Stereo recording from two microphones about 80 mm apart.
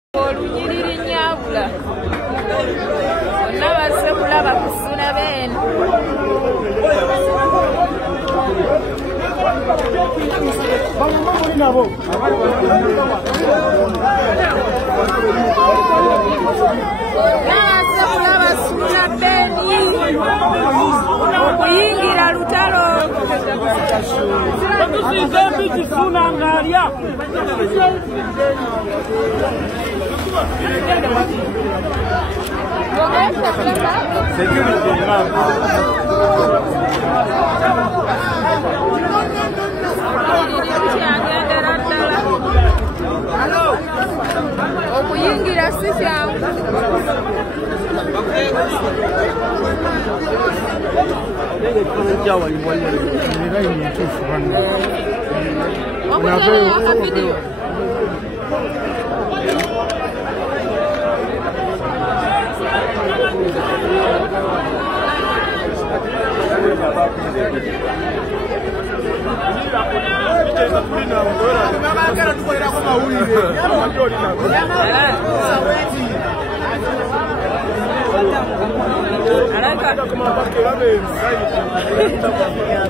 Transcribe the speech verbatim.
Olunyiriri nnyabula bonna bazze kulaba kusula beene. Bazze kulaba sula beeni okuyingira lutalo. Okuyingira si kyangu. I like that.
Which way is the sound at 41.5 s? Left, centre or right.
Right.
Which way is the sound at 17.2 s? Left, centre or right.
Right.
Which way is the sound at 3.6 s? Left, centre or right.
Right.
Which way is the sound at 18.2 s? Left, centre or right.
Right.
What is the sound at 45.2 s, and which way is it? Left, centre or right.
Chatter, centre.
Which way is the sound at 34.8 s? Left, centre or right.
Centre.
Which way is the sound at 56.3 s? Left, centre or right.
Right.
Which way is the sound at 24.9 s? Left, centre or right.
Centre.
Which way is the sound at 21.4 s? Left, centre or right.
Right.